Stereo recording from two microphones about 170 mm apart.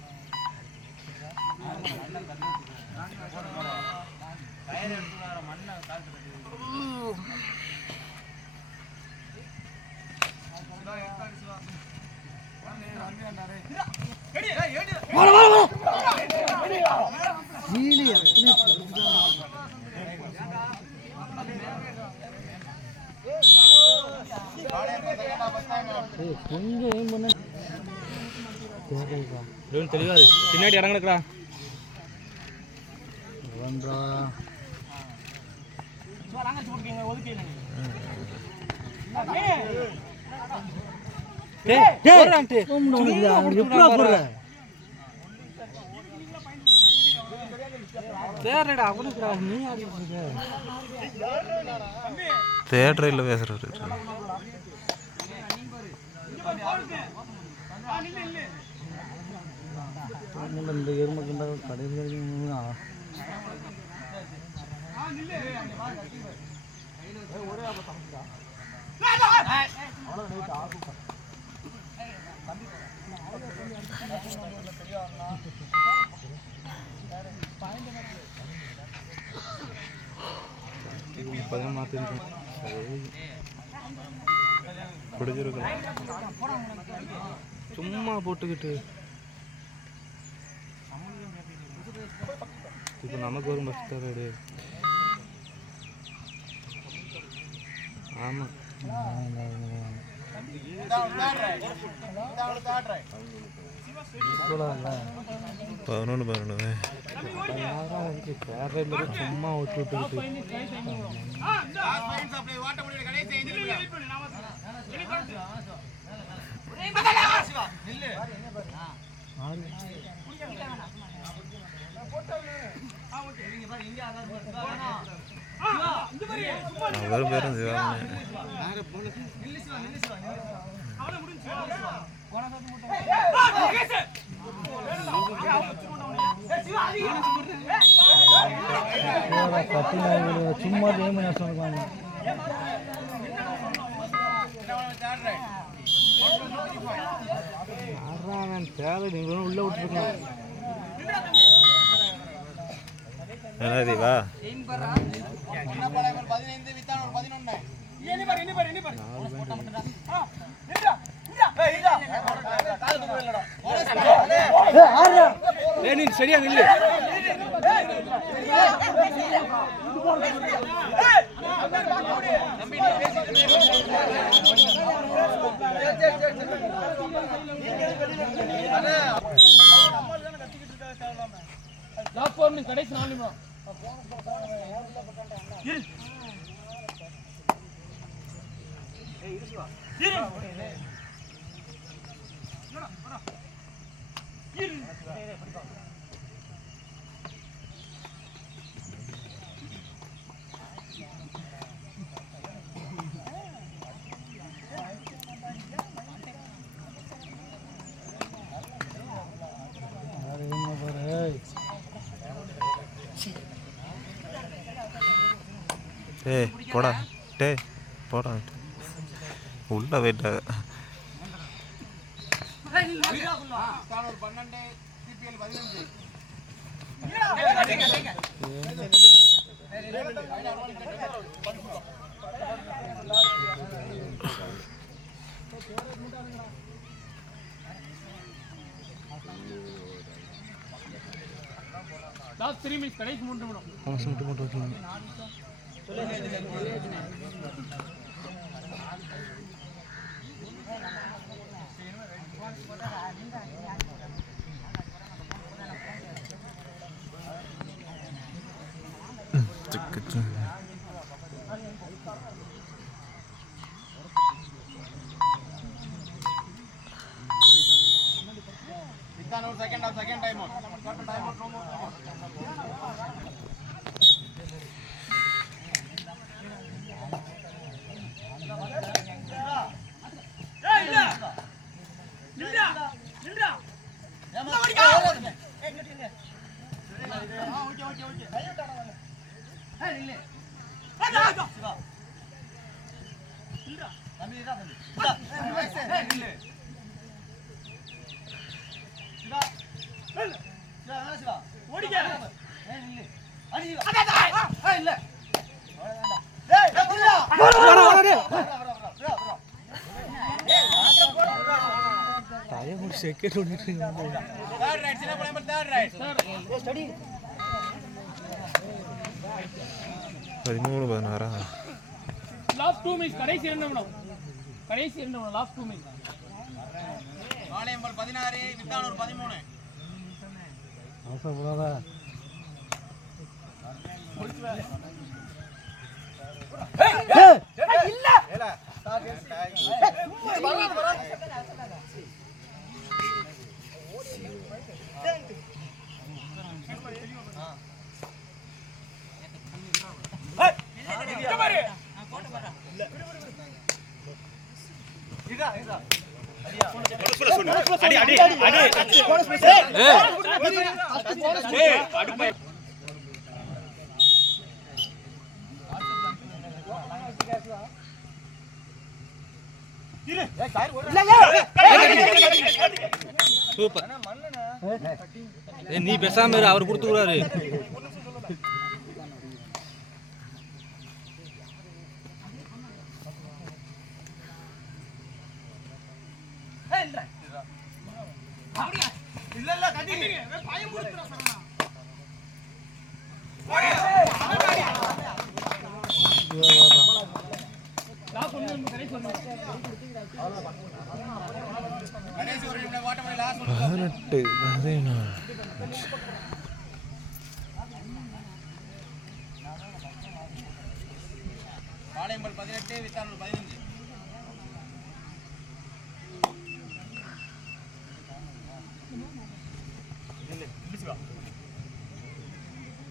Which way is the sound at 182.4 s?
30° left (ahead or behind).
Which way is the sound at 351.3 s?
10° right (ahead or behind).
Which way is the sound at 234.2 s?
Centre (ahead or behind).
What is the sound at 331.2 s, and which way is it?
Speech, 45° left (ahead or behind).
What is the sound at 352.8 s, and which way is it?
Vehicle, 50° right (ahead or behind).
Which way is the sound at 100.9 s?
25° right (ahead or behind).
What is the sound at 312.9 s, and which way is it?
Speech, 60° right (ahead or behind).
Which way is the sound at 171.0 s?
20° left (ahead or behind).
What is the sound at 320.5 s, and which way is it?
Speech, 10° right (ahead or behind).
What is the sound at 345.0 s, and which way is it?
Vehicle, 50° right (ahead or behind).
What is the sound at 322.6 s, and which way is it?
Speech, 35° left (ahead or behind).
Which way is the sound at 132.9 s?
Centre (ahead or behind).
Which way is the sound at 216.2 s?
Centre (ahead or behind).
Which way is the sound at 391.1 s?
5° right (ahead or behind).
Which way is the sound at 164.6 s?
25° left (ahead or behind).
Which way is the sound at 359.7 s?
30° right (ahead or behind).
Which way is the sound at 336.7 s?
10° right (ahead or behind).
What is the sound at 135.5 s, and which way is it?
Speech, 60° right (ahead or behind).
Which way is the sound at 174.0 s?
35° left (ahead or behind).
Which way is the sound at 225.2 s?
30° right (ahead or behind).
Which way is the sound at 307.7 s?
40° right (ahead or behind).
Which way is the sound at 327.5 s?
5° left (ahead or behind).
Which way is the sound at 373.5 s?
40° right (ahead or behind).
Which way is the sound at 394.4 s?
20° left (ahead or behind).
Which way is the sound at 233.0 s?
20° left (ahead or behind).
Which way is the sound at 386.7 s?
10° left (ahead or behind).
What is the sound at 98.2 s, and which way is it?
Speech, 55° right (ahead or behind).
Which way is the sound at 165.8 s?
85° right.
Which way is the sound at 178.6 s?
30° left (ahead or behind).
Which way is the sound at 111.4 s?
5° right (ahead or behind).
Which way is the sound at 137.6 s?
5° right (ahead or behind).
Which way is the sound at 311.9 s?
15° right (ahead or behind).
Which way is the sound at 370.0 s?
15° right (ahead or behind).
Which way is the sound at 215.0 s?
30° right (ahead or behind).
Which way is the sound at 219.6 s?
Centre (ahead or behind).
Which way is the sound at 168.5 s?
20° left (ahead or behind).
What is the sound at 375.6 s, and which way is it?
Speech, 35° right (ahead or behind).